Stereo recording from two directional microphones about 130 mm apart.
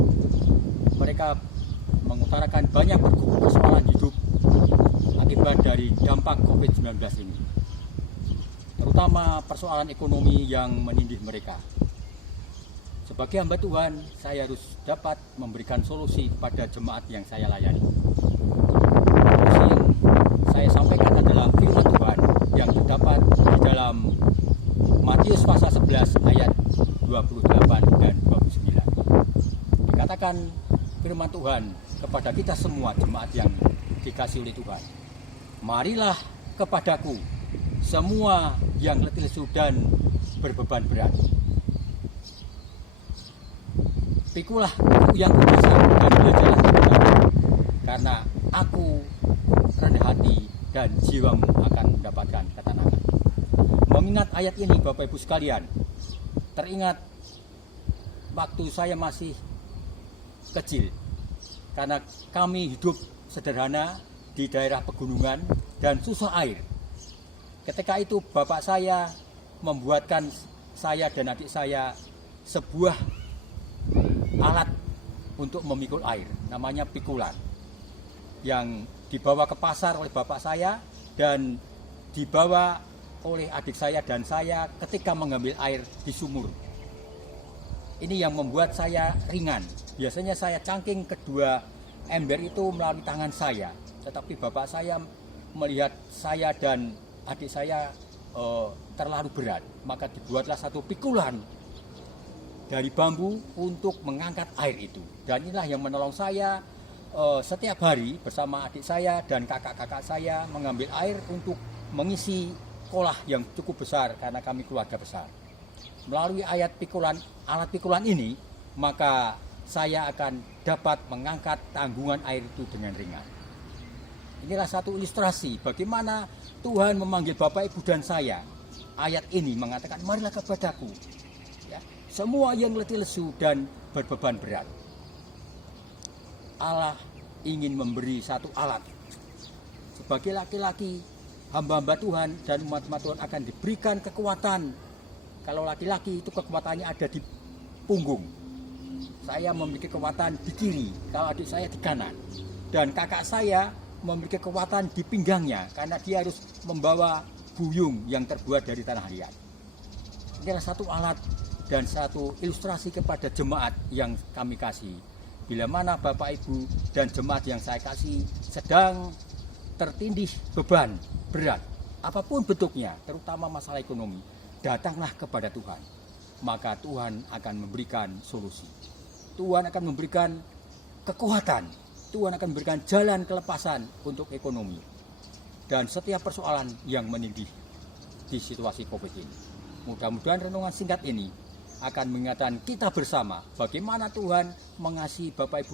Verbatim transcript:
Mereka mengutarakan banyak persoalan hidup akibat dari dampak covid sembilan belas ini, terutama persoalan ekonomi yang menindih mereka. Sebagai hamba Tuhan, saya harus dapat memberikan solusi kepada jemaat yang saya layani. Solusi yang saya sampaikan adalah firman Tuhan yang terdapat di dalam Matius pasal sebelas ayat dua puluh delapan dan dua puluh sembilan. Dikatakan firman Tuhan kepada kita semua jemaat yang dikasihi oleh Tuhan. Marilah kepadaku semua yang letih lesu dan berbeban berat. Pikulah yang kudusnya dan belajarlah kepadaku, karena aku rendah hati dan jiwamu akan mendapatkan ketenangan. Mengingat ayat ini, Bapak Ibu sekalian, teringat waktu saya masih kecil, karena kami hidup sederhana di daerah pegunungan dan susah air. Ketika itu bapak saya membuatkan saya dan adik saya sebuah alat untuk memikul air, namanya pikulan, yang dibawa ke pasar oleh bapak saya dan dibawa oleh adik saya dan saya ketika mengambil air di sumur. Ini yang membuat saya ringan. Biasanya saya cangking kedua ember itu melalui tangan saya, tetapi bapak saya melihat saya dan adik saya uh, terlalu berat, maka dibuatlah satu pikulan dari bambu untuk mengangkat air itu. Dan inilah yang menolong saya uh, setiap hari bersama adik saya dan kakak-kakak saya mengambil air untuk mengisi kolah yang cukup besar karena kami keluarga besar. Melalui ayat pikulan, alat pikulan ini, maka saya akan dapat mengangkat tanggungan air itu dengan ringan. Inilah satu ilustrasi bagaimana Tuhan memanggil Bapak, Ibu, dan saya. Ayat ini mengatakan, marilah kepadaku, ya, semua yang letih lesu dan berbeban berat. Allah ingin memberi satu alat. Sebagai laki-laki, hamba-hamba Tuhan dan umat-umat Tuhan akan diberikan kekuatan. Kalau laki-laki itu kekuatannya ada di punggung. Saya memiliki kekuatan di kiri, kalau adik saya di kanan. Dan kakak saya memiliki kekuatan di pinggangnya, karena dia harus membawa buyung yang terbuat dari tanah liat. Ini adalah satu alat dan satu ilustrasi kepada jemaat yang kami kasih. Bila mana Bapak, Ibu, dan jemaat yang saya kasih sedang tertindih beban berat, apapun bentuknya, terutama masalah ekonomi, datanglah kepada Tuhan. Maka Tuhan akan memberikan solusi. Tuhan akan memberikan kekuatan. Tuhan akan memberikan jalan kelepasan untuk ekonomi dan setiap persoalan yang menindih di situasi COVID ini. Mudah-mudahan renungan singkat ini akan mengingatkan kita bersama bagaimana Tuhan mengasihi Bapak, Ibu,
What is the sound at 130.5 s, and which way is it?
A man's voice, 30° right (ahead or behind).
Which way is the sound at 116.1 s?
35° right (ahead or behind).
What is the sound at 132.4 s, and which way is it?
A man's voice, 35° right (ahead or behind).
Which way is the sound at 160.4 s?
30° right (ahead or behind).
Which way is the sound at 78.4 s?
35° right (ahead or behind).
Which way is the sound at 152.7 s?
35° right (ahead or behind).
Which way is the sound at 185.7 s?
30° right (ahead or behind).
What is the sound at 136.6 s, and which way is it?
A man's voice, 35° right (ahead or behind).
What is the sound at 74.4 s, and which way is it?
Speech, 35° right (ahead or behind).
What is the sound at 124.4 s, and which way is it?
Speech, 35° right (ahead or behind).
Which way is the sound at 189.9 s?
35° right (ahead or behind).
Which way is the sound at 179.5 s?
35° right (ahead or behind).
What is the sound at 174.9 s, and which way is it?
Speech, 40° right (ahead or behind).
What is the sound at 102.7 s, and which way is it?
A man's voice, 35° right (ahead or behind).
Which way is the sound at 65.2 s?
35° right (ahead or behind).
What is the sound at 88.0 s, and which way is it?
A man's voice, 35° right (ahead or behind).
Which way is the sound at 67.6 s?
35° right (ahead or behind).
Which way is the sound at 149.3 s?
35° right (ahead or behind).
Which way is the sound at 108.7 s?
35° right (ahead or behind).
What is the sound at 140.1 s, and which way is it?
A man's voice, 30° right (ahead or behind).